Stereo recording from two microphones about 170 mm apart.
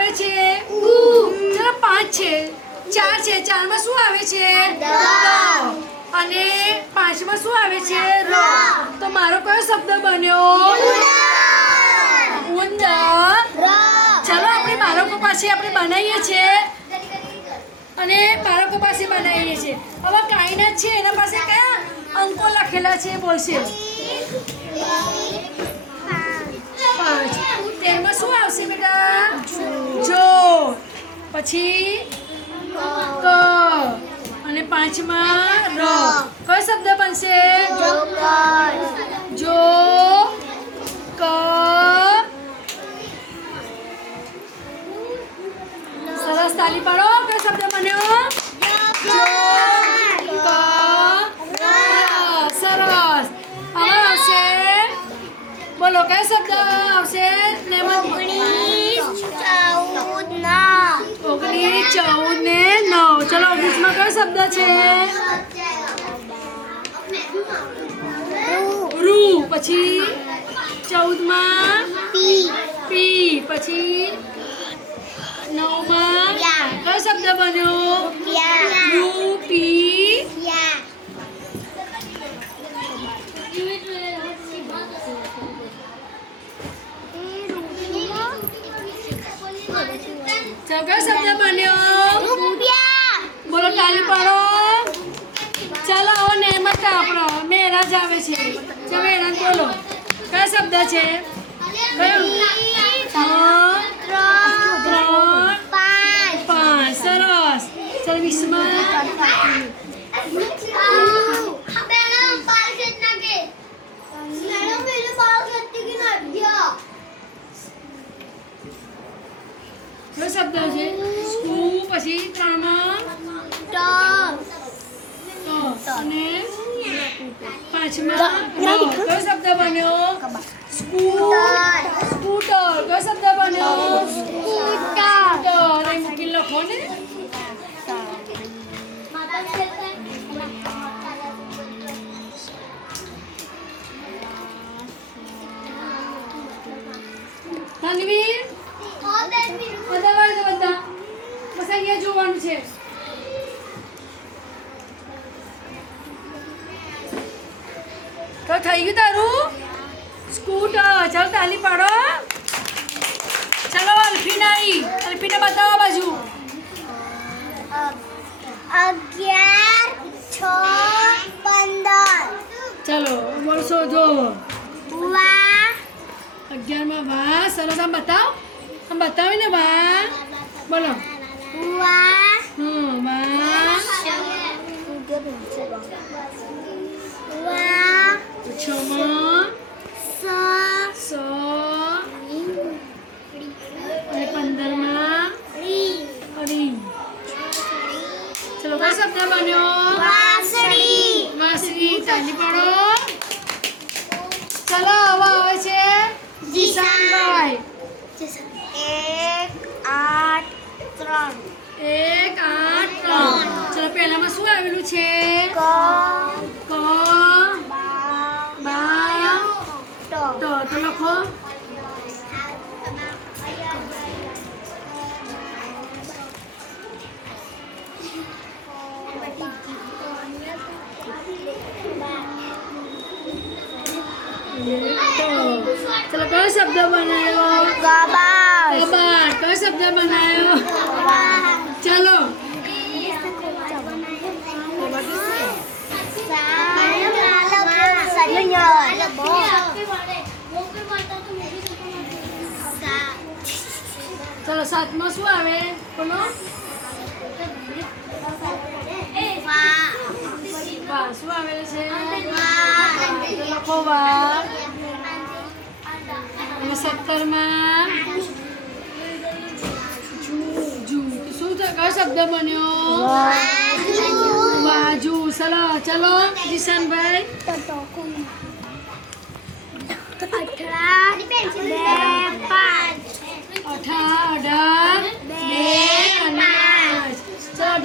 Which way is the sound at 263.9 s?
15° right (ahead or behind).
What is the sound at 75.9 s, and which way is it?
Child singing, 35° left (ahead or behind).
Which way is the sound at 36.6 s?
25° left (ahead or behind).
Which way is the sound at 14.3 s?
10° right (ahead or behind).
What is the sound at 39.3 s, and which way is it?
Child singing, 30° left (ahead or behind).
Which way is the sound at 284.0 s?
40° right (ahead or behind).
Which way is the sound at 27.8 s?
35° left (ahead or behind).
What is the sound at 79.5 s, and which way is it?
Music, 90° left.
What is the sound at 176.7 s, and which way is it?
A woman's voice, 45° left (ahead or behind).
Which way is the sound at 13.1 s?
10° right (ahead or behind).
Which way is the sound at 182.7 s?
60° left (ahead or behind).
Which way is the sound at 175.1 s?
10° left (ahead or behind).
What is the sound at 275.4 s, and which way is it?
A man's voice, 15° right (ahead or behind).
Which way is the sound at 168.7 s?
5° left (ahead or behind).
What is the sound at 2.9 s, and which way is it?
A woman's voice, 15° right (ahead or behind).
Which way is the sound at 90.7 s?
90° left.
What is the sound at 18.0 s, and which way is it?
A woman's voice, 65° left (ahead or behind).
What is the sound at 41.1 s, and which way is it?
Child singing, 5° left (ahead or behind).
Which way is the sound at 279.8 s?
15° right (ahead or behind).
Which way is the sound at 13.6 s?
35° right (ahead or behind).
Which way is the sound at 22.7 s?
15° left (ahead or behind).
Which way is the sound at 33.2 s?
25° left (ahead or behind).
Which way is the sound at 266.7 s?
40° right (ahead or behind).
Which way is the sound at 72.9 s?
5° left (ahead or behind).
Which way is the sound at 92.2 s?
30° left (ahead or behind).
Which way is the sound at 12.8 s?
25° right (ahead or behind).